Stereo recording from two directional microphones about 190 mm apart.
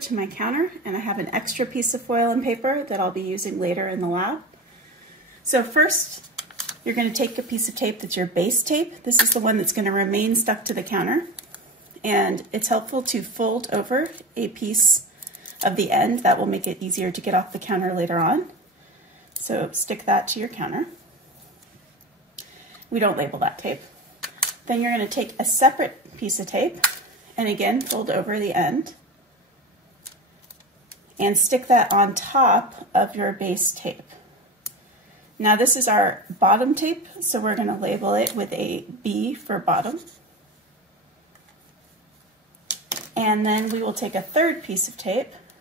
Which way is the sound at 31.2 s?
45° right (ahead or behind).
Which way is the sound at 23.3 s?
45° right (ahead or behind).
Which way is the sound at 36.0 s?
45° right (ahead or behind).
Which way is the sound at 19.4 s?
40° right (ahead or behind).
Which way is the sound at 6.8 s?
45° right (ahead or behind).